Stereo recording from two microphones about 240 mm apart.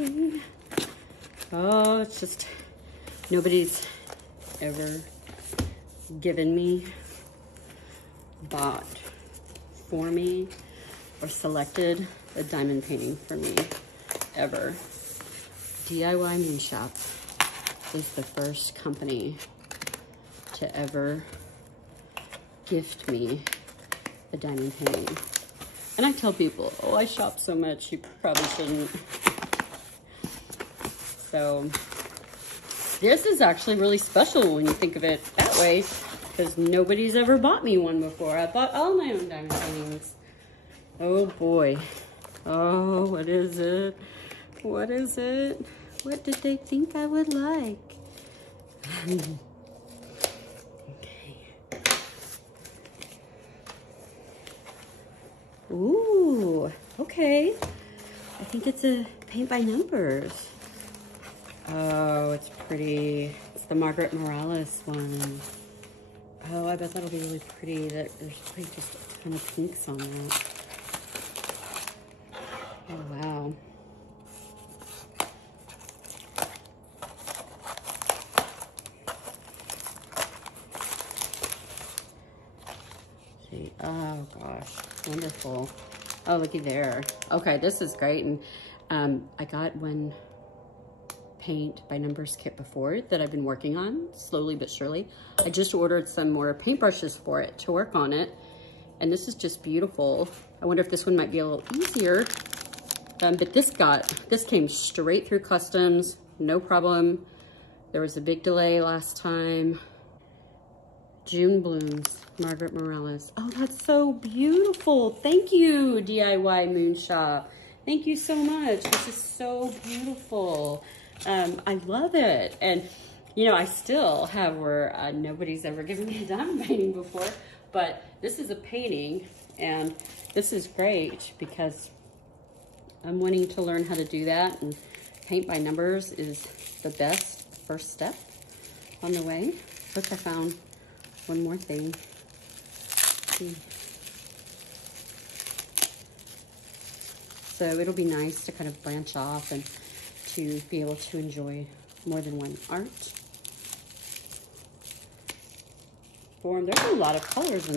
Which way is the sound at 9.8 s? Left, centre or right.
Left.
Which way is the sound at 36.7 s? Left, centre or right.
Left.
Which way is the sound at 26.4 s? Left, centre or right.
Left.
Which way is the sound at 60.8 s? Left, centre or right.
Centre.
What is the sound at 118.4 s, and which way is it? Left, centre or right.
Speech, centre.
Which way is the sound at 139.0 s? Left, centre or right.
Left.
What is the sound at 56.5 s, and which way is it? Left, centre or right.
Speech, left.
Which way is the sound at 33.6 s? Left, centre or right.
Left.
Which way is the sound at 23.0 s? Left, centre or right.
Centre.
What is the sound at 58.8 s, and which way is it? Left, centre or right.
Speech, left.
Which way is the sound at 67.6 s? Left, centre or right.
Centre.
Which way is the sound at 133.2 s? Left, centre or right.
Left.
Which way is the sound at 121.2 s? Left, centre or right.
Left.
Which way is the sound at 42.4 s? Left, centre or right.
Left.